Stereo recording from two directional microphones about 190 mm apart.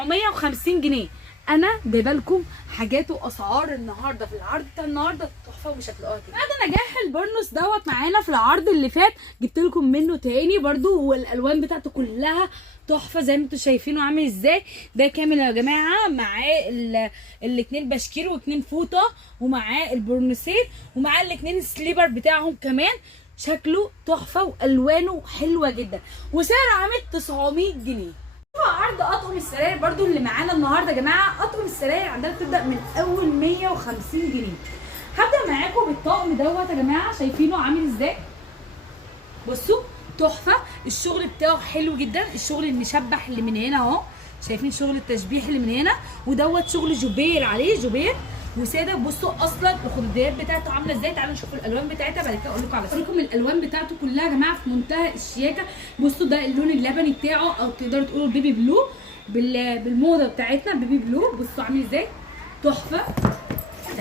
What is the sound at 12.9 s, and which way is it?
A woman's voice, 45° right (ahead or behind).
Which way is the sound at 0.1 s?
Centre (ahead or behind).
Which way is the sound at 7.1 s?
15° right (ahead or behind).